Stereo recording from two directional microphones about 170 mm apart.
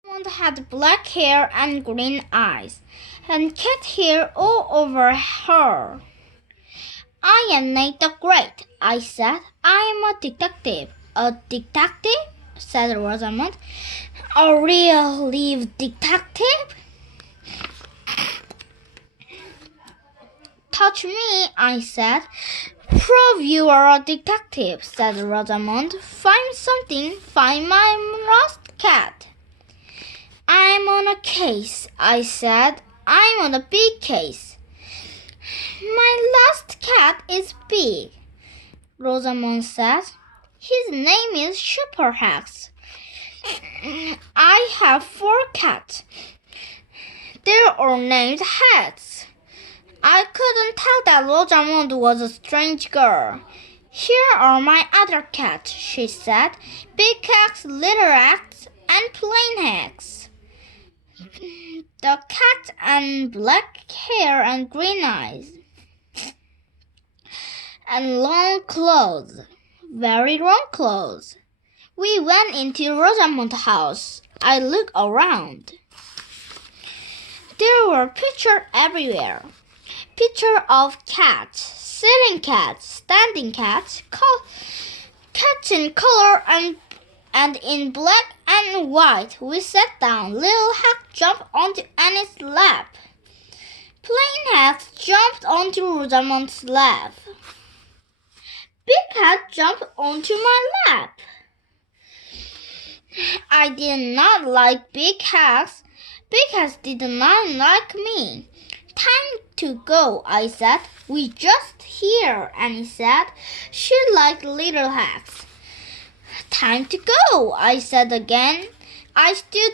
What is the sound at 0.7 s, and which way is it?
A child's voice, 50° right (ahead or behind).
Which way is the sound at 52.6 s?
65° right (ahead or behind).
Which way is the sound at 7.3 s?
50° right (ahead or behind).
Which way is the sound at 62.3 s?
55° right (ahead or behind).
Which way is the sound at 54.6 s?
50° right (ahead or behind).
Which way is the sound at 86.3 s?
35° right (ahead or behind).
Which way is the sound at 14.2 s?
55° right (ahead or behind).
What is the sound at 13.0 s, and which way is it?
A child's voice, 45° right (ahead or behind).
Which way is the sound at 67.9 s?
60° right (ahead or behind).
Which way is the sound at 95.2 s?
45° right (ahead or behind).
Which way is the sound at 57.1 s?
55° right (ahead or behind).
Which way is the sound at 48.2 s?
45° right (ahead or behind).